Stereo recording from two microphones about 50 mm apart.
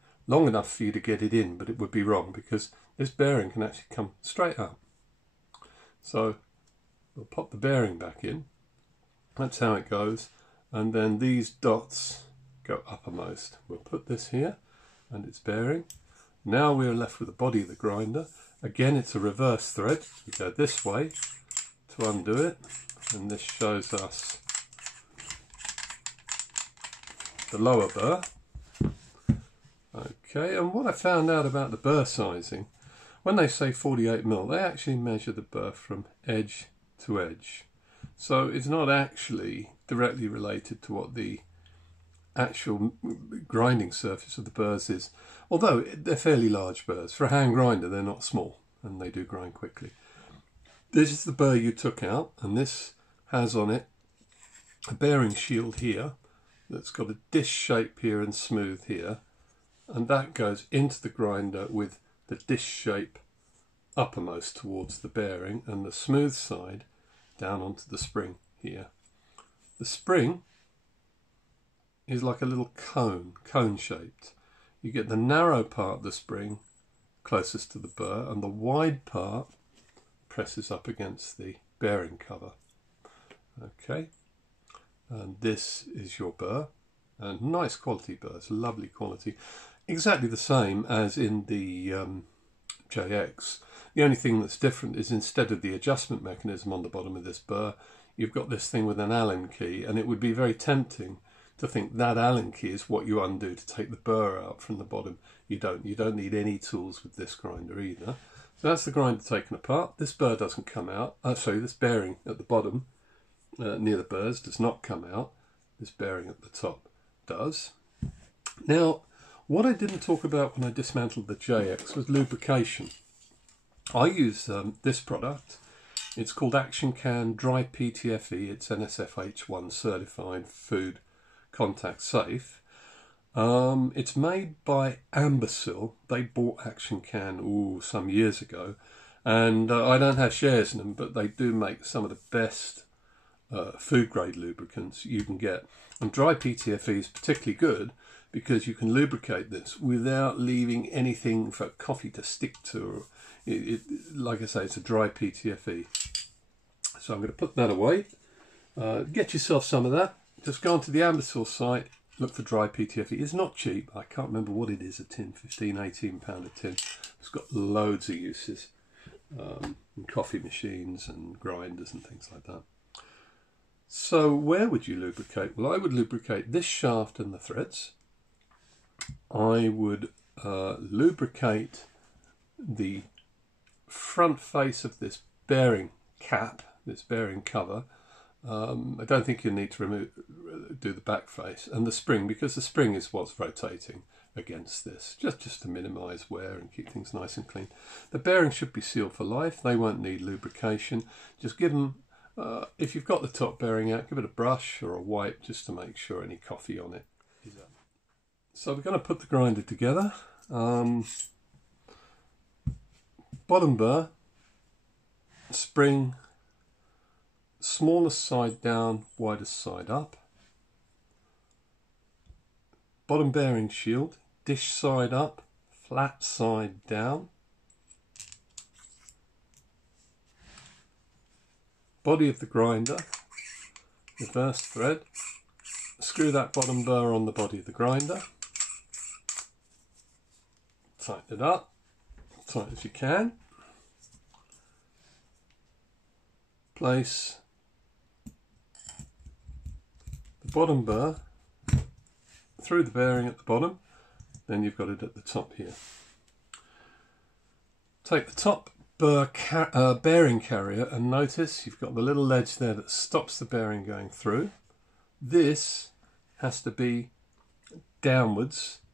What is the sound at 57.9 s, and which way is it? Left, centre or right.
Speech, left.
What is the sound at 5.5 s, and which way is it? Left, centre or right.
Clicking, left.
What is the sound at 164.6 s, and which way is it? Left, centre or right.
Speech, left.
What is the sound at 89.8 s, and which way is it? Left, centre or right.
Speech, left.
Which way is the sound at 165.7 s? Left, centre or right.
Left.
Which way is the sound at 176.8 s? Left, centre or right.
Left.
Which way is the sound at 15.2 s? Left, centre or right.
Left.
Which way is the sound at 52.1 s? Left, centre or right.
Left.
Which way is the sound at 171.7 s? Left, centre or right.
Centre.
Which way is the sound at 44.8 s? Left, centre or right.
Left.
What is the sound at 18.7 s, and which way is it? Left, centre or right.
Speech, left.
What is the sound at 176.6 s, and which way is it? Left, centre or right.
Speech, left.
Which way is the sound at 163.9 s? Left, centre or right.
Left.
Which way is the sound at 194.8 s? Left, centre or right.
Left.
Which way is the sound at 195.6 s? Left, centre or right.
Left.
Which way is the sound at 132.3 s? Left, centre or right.
Left.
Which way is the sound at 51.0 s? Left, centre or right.
Left.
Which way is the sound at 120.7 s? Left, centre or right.
Left.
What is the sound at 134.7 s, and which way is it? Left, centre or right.
Speech, left.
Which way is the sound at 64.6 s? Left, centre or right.
Left.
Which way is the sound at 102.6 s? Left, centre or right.
Left.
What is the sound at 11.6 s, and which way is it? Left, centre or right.
Speech, left.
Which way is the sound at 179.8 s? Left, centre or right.
Left.